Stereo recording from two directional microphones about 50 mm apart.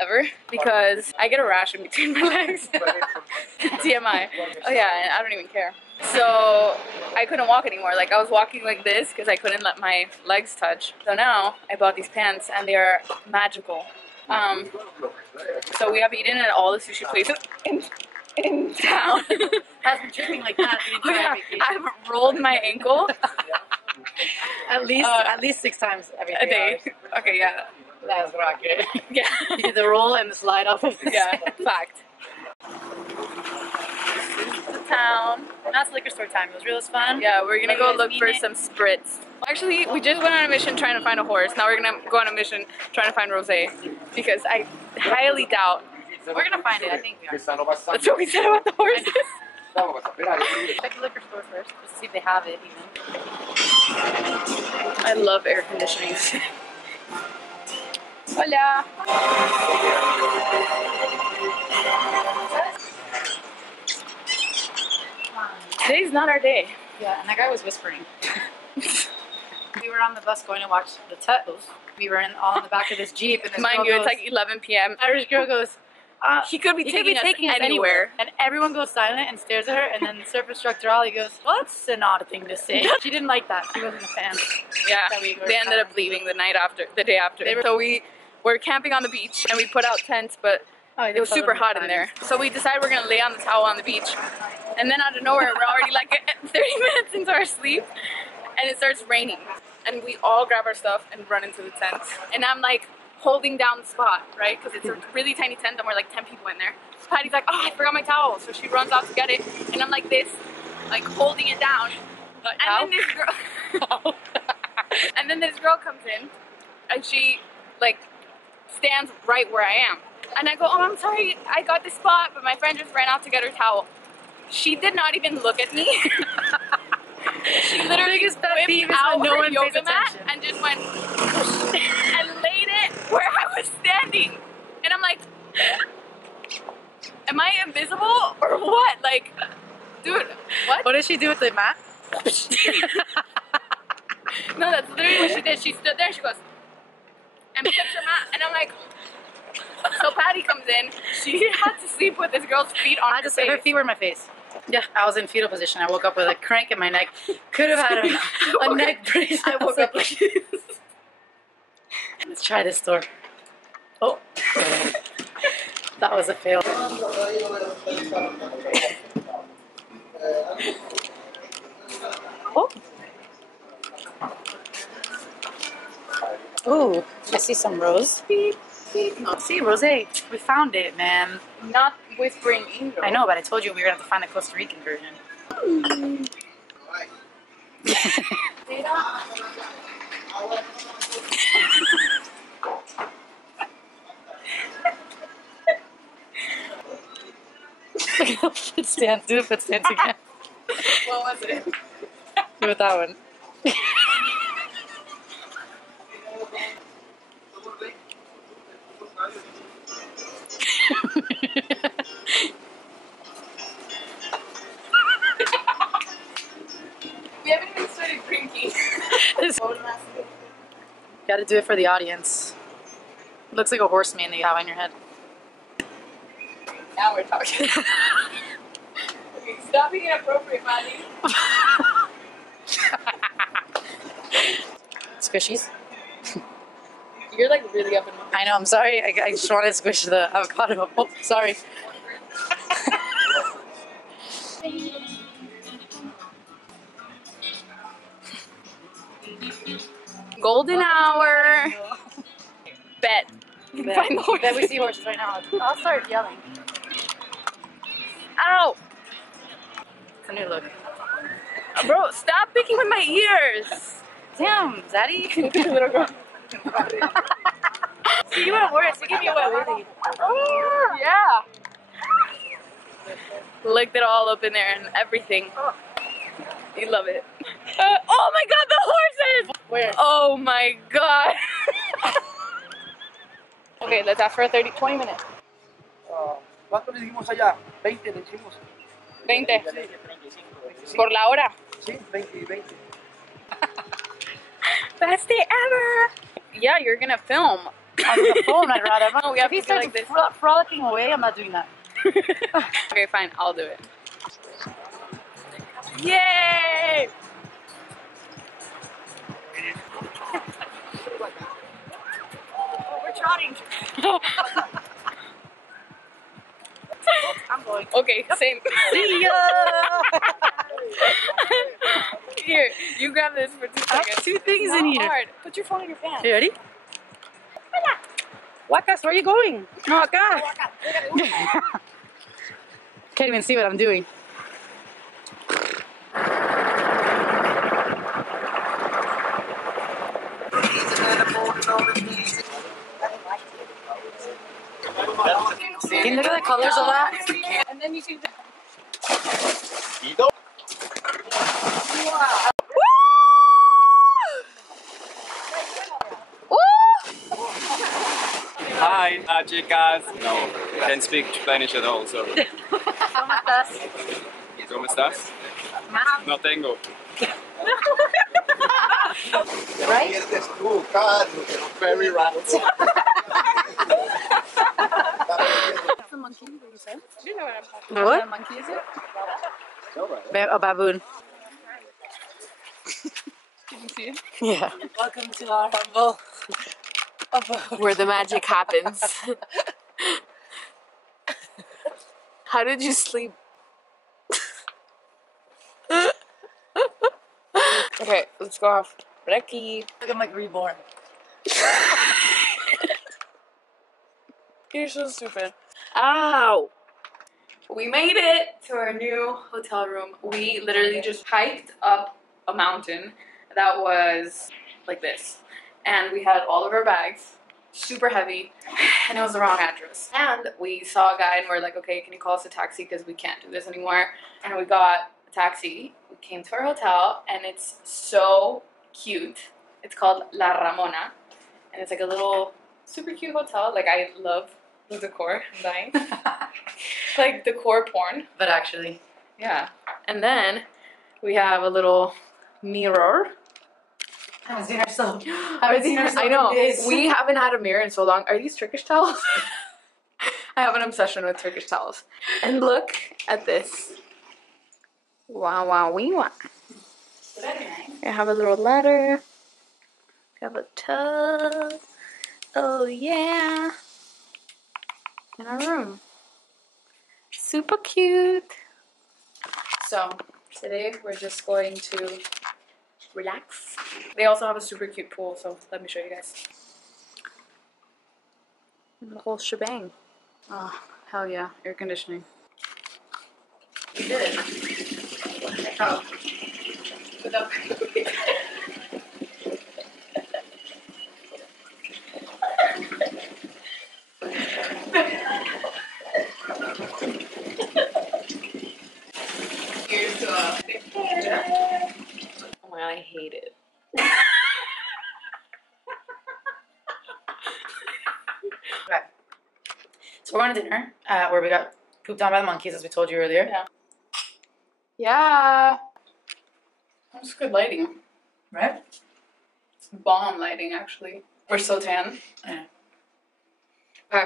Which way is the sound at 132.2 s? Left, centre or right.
Centre.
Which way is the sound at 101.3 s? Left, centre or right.
Centre.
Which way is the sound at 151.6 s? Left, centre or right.
Left.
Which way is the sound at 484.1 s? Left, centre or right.
Centre.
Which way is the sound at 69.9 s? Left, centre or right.
Centre.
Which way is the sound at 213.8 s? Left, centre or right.
Centre.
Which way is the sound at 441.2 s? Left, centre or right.
Centre.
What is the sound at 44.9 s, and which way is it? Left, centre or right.
Speech, centre.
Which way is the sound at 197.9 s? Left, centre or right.
Centre.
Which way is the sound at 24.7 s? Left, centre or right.
Right.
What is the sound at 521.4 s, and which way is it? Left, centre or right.
Speech, left.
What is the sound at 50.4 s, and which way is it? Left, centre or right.
Music, centre.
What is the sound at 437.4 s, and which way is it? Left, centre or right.
A woman's voice, centre.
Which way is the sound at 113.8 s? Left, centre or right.
Right.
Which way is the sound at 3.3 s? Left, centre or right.
Right.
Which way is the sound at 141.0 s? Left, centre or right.
Right.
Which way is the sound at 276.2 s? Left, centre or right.
Right.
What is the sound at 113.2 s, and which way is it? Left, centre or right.
Speech, left.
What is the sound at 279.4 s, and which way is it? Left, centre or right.
Speech, right.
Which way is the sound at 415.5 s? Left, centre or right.
Centre.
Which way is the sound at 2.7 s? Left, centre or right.
Right.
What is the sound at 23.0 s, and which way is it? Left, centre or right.
Speech, right.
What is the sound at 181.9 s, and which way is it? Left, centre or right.
A woman's voice, left.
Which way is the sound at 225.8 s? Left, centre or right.
Centre.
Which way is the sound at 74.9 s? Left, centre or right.
Centre.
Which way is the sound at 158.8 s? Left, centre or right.
Right.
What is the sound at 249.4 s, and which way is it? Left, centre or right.
Music, left.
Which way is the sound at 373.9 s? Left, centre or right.
Left.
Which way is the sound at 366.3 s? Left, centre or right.
Centre.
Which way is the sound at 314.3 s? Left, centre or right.
Right.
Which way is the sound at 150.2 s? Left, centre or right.
Left.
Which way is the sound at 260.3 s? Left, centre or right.
Right.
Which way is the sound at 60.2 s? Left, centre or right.
Centre.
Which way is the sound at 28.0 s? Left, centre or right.
Right.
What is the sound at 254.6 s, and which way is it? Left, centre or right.
Speech, right.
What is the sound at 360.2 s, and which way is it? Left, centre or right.
Speech, left.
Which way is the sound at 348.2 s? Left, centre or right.
Centre.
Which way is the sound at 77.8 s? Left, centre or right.
Centre.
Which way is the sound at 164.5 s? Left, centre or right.
Right.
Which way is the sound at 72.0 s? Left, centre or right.
Left.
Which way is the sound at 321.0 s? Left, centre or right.
Left.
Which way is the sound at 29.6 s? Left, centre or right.
Right.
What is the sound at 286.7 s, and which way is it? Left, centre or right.
A man's voice, right.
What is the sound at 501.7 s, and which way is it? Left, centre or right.
Water, centre.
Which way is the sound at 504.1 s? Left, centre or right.
Right.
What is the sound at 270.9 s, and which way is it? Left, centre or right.
Speech, right.